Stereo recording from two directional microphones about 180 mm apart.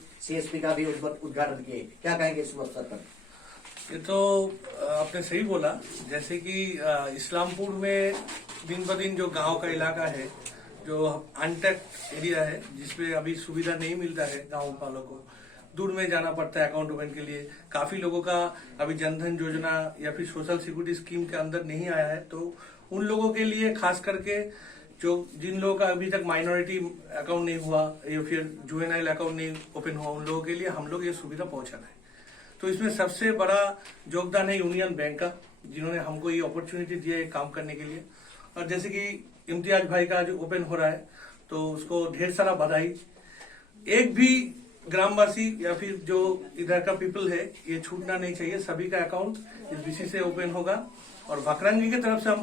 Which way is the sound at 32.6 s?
Centre (ahead or behind).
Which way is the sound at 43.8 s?
5° right (ahead or behind).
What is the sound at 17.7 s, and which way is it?
A man's voice, 5° right (ahead or behind).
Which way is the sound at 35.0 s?
10° right (ahead or behind).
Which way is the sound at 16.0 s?
10° right (ahead or behind).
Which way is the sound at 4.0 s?
5° right (ahead or behind).